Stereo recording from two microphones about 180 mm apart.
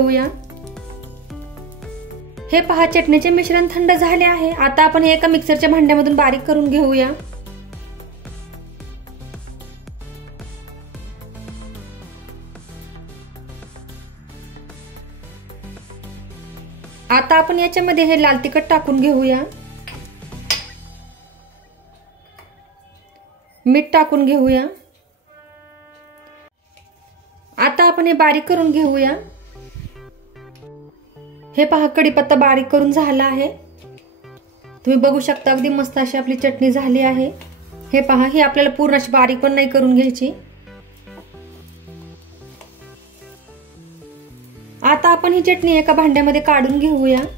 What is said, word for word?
हे पहा, चटणीचे मिश्रण थंड झाले आहे. आता आपण हे एका मिक्सरच्या भांड्यामधून बारीक करून घेऊया. आता आपण याच्यामध्ये हे लाल तिखट टाकून घेऊया. मीठ टाकून घेऊया. आता आपण हे बारीक करून घेऊया. हे पहा, कढीपत्ता बारीक करून झाला आहे. तुम्ही बघू शकता अगदी मस्त अशी आपली चटणी झाली आहे. हे पहा, ही आपल्याला पूर्ण अशी बारीक पण नाही करून घ्यायची. आता आपण ही चटणी एका भांड्यामध्ये काढून घेऊया.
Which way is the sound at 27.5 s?
60° right (ahead or behind).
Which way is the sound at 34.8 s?
50° right (ahead or behind).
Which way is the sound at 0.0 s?
55° right (ahead or behind).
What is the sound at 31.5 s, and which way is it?
Speech, 50° right (ahead or behind).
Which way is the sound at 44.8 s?
45° right (ahead or behind).